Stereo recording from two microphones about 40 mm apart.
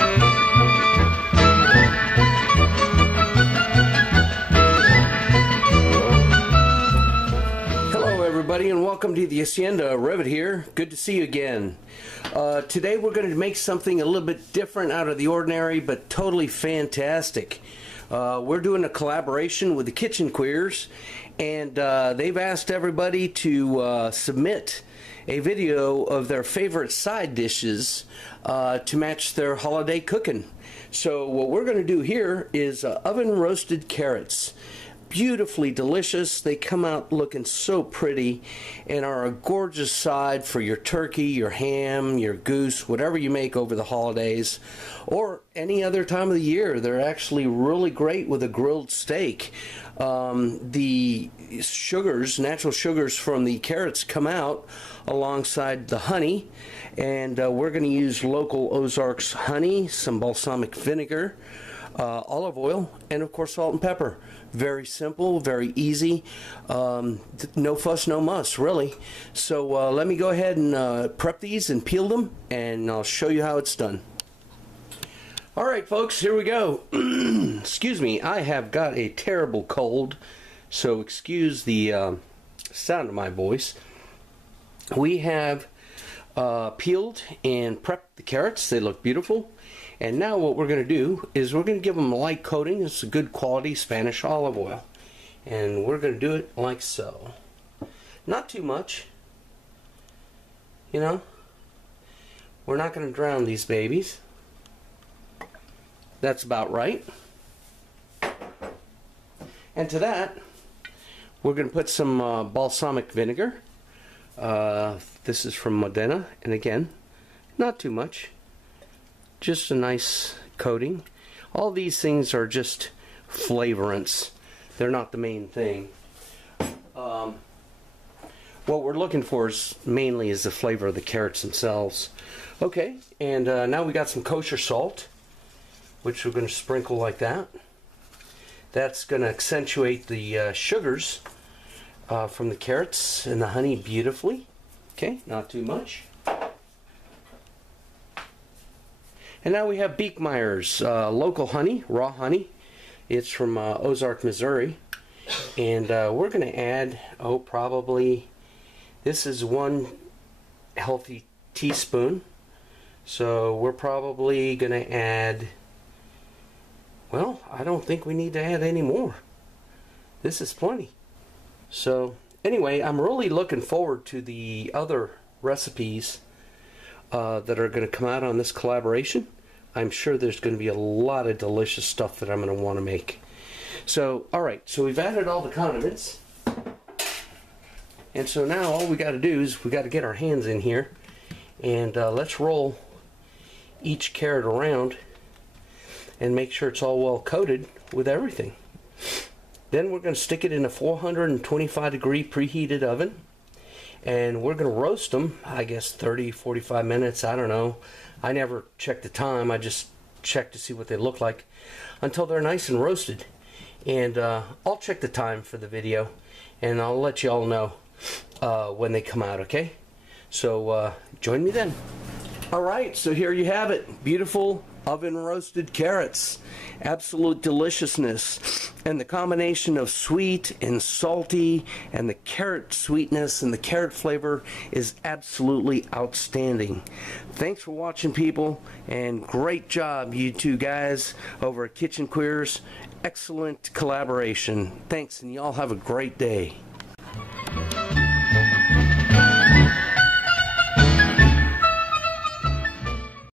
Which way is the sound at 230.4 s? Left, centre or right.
Left.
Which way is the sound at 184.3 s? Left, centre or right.
Right.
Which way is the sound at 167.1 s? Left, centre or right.
Centre.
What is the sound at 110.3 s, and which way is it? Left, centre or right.
Dishes, centre.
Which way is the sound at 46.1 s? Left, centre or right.
Centre.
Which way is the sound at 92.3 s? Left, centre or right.
Centre.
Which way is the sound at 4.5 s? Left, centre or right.
Left.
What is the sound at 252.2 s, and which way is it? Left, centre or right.
Music, left.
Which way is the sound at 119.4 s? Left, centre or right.
Right.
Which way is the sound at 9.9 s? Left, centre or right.
Left.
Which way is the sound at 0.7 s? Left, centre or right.
Left.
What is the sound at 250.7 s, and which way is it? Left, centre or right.
Music, left.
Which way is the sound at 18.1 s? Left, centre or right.
Left.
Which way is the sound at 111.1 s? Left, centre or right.
Right.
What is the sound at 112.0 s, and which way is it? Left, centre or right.
Speech, centre.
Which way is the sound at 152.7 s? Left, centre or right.
Centre.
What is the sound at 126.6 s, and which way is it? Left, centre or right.
Dishes, centre.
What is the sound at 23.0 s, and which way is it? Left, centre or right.
Speech, centre.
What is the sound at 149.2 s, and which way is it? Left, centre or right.
Speech, right.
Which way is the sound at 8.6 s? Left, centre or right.
Centre.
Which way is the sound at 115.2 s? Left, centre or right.
Right.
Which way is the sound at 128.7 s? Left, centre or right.
Right.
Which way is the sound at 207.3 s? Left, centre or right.
Centre.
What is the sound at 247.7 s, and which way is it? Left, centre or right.
Music, left.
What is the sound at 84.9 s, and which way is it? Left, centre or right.
Speech, centre.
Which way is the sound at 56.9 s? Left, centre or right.
Left.